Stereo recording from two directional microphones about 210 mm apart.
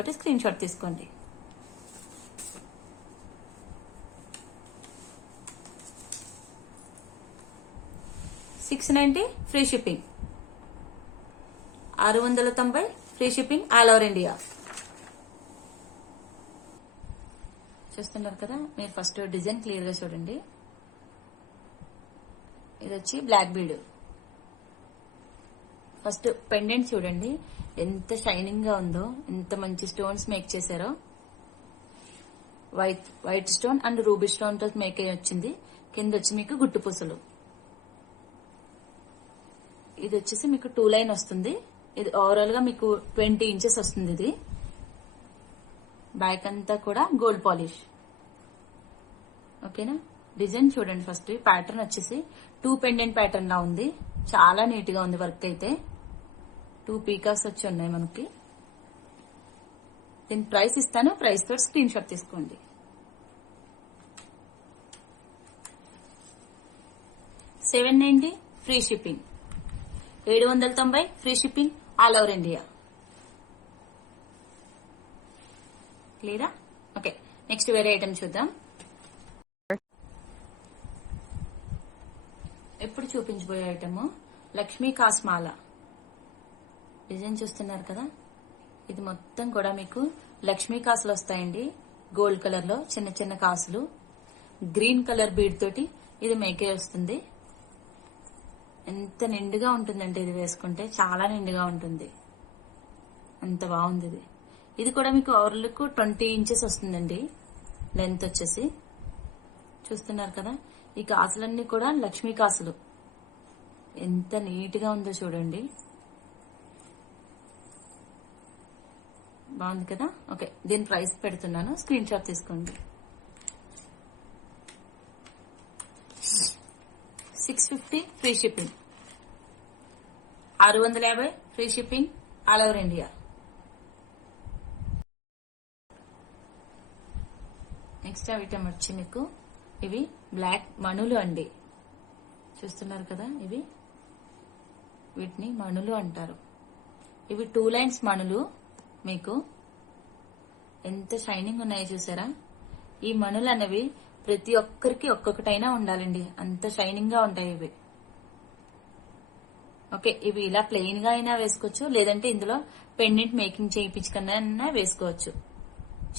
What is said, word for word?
Screen shot తీసుకోండి. Six ninety free shipping, ఆరు వందల తొంభై free shipping all over India. చూస్తున్నారు కదా, మీరు ఫస్ట్ డిజైన్ క్లియర్ గా చూడండి. ఇది వచ్చి బ్లాక్ బీడ్. ఫస్ట్ పెండెంట్ చూడండి ఎంత షైనింగ్ గా ఉందో, ఎంత మంచి స్టోన్స్ మేక్ చేశారో. White white stone and ruby stone తో మేక్ అయ్యి వచ్చింది. కింద వచ్చి మీకు గుట్టు పూసలు. ఇది వచ్చేసి మీకు టూ లైన్ వస్తుంది. ఇది ఓవరాల్ గా మీకు ట్వంటీ ఇంచెస్ వస్తుంది. ఇది బ్యాక్ అంతా కూడా గోల్డ్ పాలిష్. ఓకేనా, డిజైన్ చూడండి. ఫస్ట్ ప్యాటర్న్ వచ్చేసి టూ పెండెంట్ ప్యాటర్న్ లా ఉంది. చాలా నీట్ గా ఉంది వర్క్ అయితే. టూ పీకాక్స్ వచ్చి ఉన్నాయి మనకి. దీని ప్రైస్ ఇస్తాను, ప్రైస్ తోటి స్క్రీన్ షాట్ తీసుకోండి. సెవెన్ నైన్టీ ఫ్రీ షిప్పింగ్, ఏడు వందల తొంభై free shipping all over India. క్లియరా? ఓకే, నెక్స్ట్ వేరే ఐటమ్ చూద్దాం. ఎప్పుడు చూపించబోయే ఐటమ్ లక్ష్మీ కాస్మాల. డిజైన్ చూస్తున్నారు కదా, ఇది మొత్తం కూడా మీకు లక్ష్మీ కాసులు వస్తాయండి. గోల్డ్ కలర్ లో చిన్న చిన్న కాసులు, గ్రీన్ కలర్ బీడ్ తోటి ఇది మేకే వస్తుంది. ఎంత నిండుగా ఉంటుందంటే ఇది వేసుకుంటే చాలా నిండుగా ఉంటుంది. అంత బాగుంది ఇది. ఇది కూడా మీకు ఓవర్లకు ట్వంటీ ఇంచెస్ వస్తుందండి లెంత్ వచ్చేసి. చూస్తున్నారు కదా, ఈ కాసులన్నీ కూడా లక్ష్మీ కాసులు. ఎంత నీట్ గా ఉందో చూడండి. బాగుంది కదా. ఓకే, దీని ప్రైస్ పెడుతున్నాను, స్క్రీన్ షాట్ తీసుకోండి. సిక్స్ ఫిఫ్టీ ఫ్రీ షిప్పింగ్, ఆరు వందల యాభై free shipping all over India. Next item వచ్చి మీకు ఇవి బ్లాక్ మణులు అండి. చూస్తున్నారు కదా, ఇవి వీటిని మణులు అంటారు. ఇవి టూ లైన్స్ మణులు. మీకు ఎంత షైనింగ్ ఉన్నాయో చూసారా. ఈ మణులు అనేవి ప్రతి ఒక్కరికి ఒక్కొక్కటైనా ఉండాలండి, అంత షైనింగ్ గా ఉంటాయి ఇవి. ఓకే, ఇవి ఇలా ప్లెయిన్ గా అయినా వేసుకోవచ్చు, లేదంటే ఇందులో పెండెంట్ మేకింగ్ చేయించుకున్నా వేసుకోవచ్చు.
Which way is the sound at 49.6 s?
25° left (ahead or behind).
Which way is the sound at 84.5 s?
35° left (ahead or behind).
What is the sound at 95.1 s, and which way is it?
A woman's voice, 30° left (ahead or behind).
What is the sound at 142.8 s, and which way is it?
A woman's voice, 30° left (ahead or behind).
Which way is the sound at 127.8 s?
15° left (ahead or behind).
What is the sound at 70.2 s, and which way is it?
A woman's voice, 30° left (ahead or behind).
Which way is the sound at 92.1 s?
30° left (ahead or behind).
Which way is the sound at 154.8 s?
30° left (ahead or behind).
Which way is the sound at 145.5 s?
30° left (ahead or behind).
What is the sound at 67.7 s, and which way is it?
A woman's voice, 30° left (ahead or behind).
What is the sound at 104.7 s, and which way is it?
A woman's voice, 30° left (ahead or behind).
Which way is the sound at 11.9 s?
30° left (ahead or behind).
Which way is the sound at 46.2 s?
25° left (ahead or behind).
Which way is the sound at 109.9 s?
30° left (ahead or behind).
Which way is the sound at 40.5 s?
30° left (ahead or behind).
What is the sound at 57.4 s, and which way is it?
A woman's voice, 25° left (ahead or behind).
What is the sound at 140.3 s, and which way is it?
A woman's voice, 30° left (ahead or behind).